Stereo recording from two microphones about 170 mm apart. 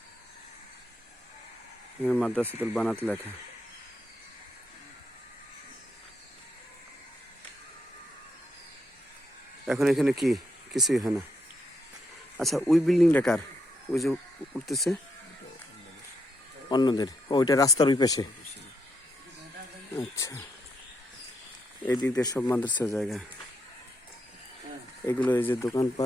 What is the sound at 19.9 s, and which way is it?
Speech, 15° left (ahead or behind).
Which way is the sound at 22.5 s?
10° left (ahead or behind).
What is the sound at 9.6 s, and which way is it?
Speech, centre (ahead or behind).